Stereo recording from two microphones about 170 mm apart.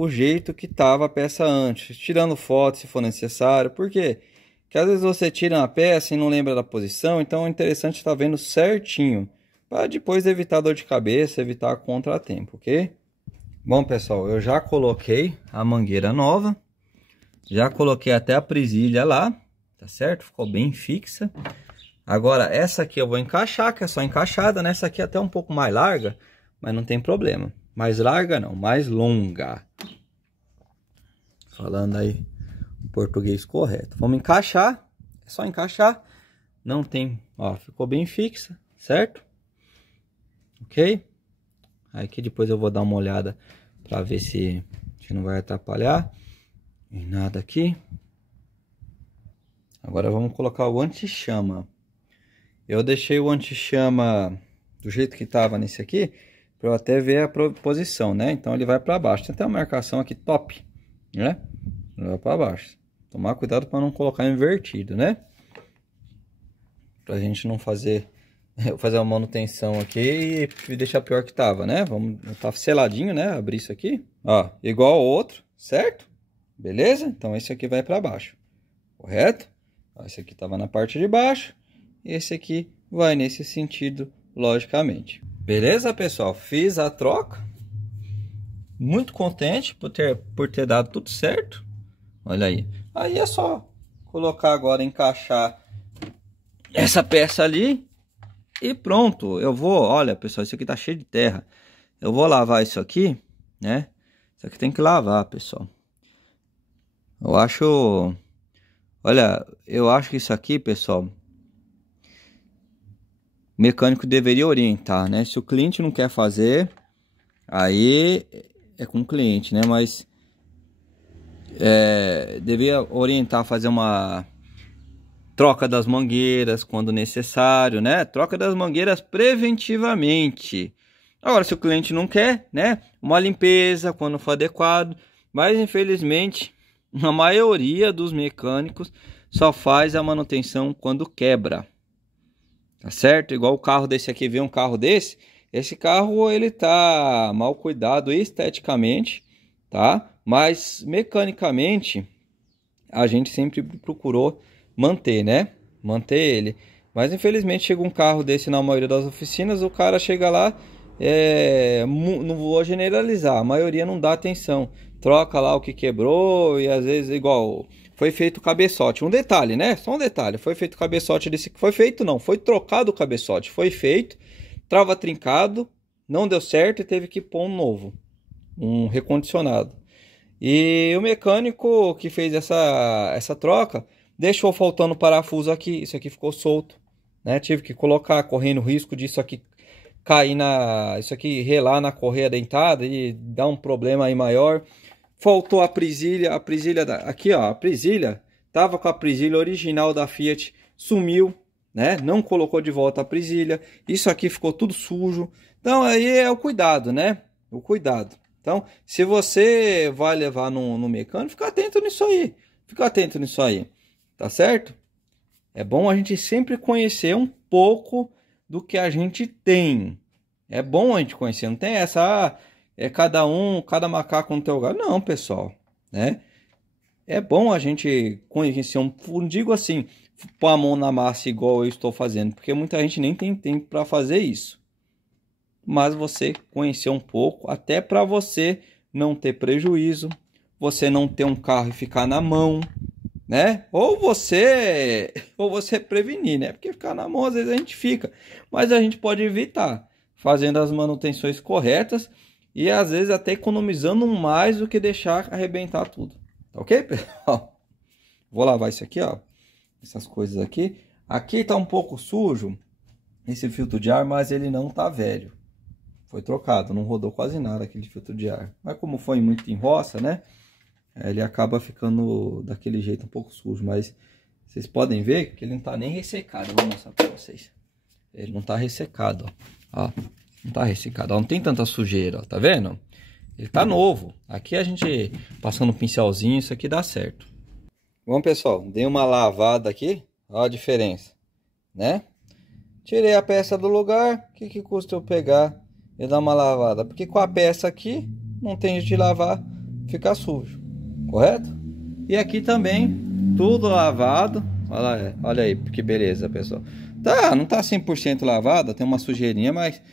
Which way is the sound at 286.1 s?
5° right (ahead or behind).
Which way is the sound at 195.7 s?
Centre (ahead or behind).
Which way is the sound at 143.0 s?
5° right (ahead or behind).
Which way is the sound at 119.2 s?
30° left (ahead or behind).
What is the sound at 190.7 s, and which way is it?
Speech, 10° right (ahead or behind).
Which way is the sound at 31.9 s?
5° left (ahead or behind).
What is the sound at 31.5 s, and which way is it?
Speech, 15° right (ahead or behind).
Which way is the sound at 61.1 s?
5° right (ahead or behind).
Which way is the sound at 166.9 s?
10° right (ahead or behind).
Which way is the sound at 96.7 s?
Centre (ahead or behind).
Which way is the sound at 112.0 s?
15° left (ahead or behind).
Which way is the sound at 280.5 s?
10° right (ahead or behind).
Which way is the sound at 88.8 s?
Centre (ahead or behind).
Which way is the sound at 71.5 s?
5° right (ahead or behind).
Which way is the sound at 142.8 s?
5° right (ahead or behind).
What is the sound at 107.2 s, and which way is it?
Speech, 20° left (ahead or behind).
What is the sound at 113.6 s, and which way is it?
Speech, 15° left (ahead or behind).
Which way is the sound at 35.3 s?
25° right (ahead or behind).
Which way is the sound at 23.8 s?
15° left (ahead or behind).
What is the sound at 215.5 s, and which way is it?
Speech, 5° right (ahead or behind).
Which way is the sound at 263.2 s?
20° right (ahead or behind).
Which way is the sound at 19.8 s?
10° left (ahead or behind).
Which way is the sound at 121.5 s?
30° left (ahead or behind).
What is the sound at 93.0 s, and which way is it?
Speech, 20° right (ahead or behind).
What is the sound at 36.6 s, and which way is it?
Speech, 10° left (ahead or behind).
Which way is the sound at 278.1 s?
5° right (ahead or behind).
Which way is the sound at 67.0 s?
Centre (ahead or behind).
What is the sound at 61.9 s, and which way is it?
Speech, 5° right (ahead or behind).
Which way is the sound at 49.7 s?
5° right (ahead or behind).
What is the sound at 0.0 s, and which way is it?
Speech, centre (ahead or behind).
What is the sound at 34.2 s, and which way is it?
Speech, 5° right (ahead or behind).